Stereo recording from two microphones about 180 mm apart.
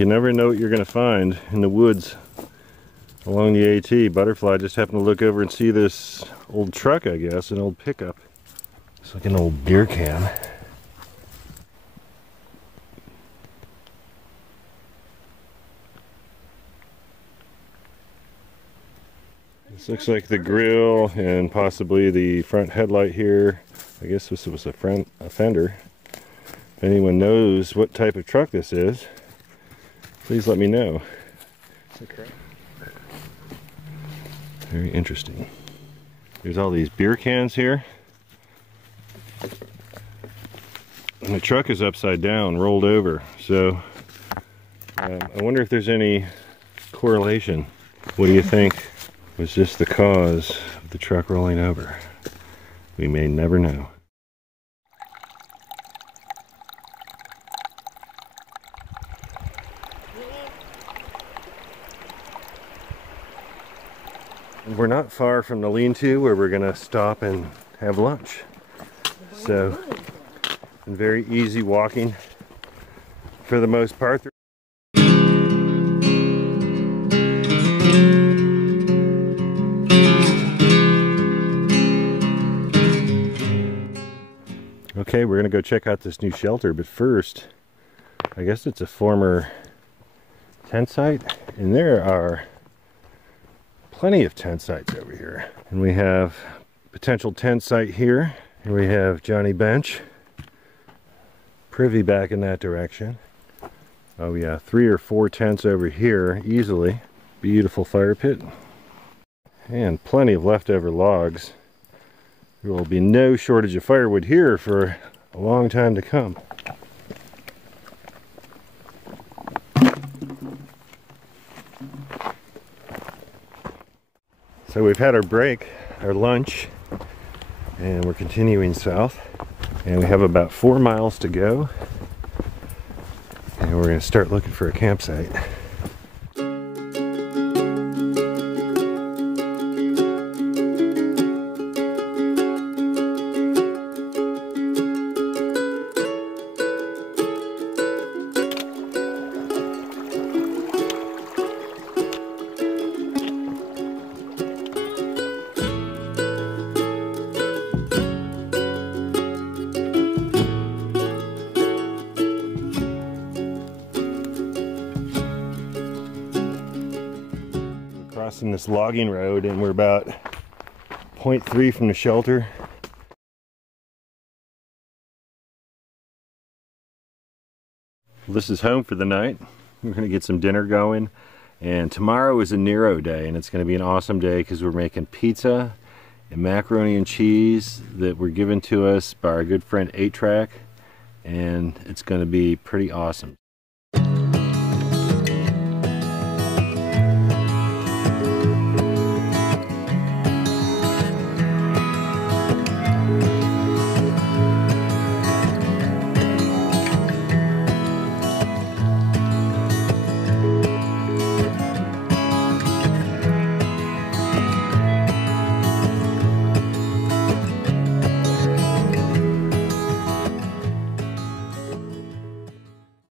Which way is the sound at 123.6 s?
25° right (ahead or behind).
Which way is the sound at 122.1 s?
5° left (ahead or behind).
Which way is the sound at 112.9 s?
Centre (ahead or behind).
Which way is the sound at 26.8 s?
10° left (ahead or behind).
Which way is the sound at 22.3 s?
10° left (ahead or behind).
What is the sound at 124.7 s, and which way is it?
Speech, 5° right (ahead or behind).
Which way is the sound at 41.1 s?
10° left (ahead or behind).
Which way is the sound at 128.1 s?
5° left (ahead or behind).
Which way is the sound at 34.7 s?
15° left (ahead or behind).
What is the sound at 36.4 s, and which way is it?
Speech, 5° left (ahead or behind).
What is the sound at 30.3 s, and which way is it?
Speech, 15° left (ahead or behind).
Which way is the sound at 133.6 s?
Centre (ahead or behind).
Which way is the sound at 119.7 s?
10° right (ahead or behind).